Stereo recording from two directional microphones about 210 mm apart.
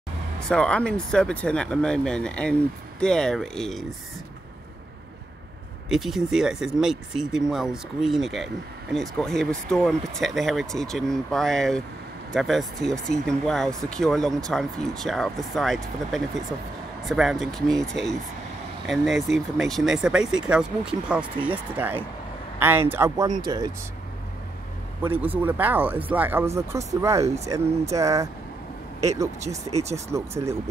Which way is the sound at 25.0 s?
10° right (ahead or behind).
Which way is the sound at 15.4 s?
Centre (ahead or behind).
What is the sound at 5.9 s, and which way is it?
Speech, centre (ahead or behind).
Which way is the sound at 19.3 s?
Centre (ahead or behind).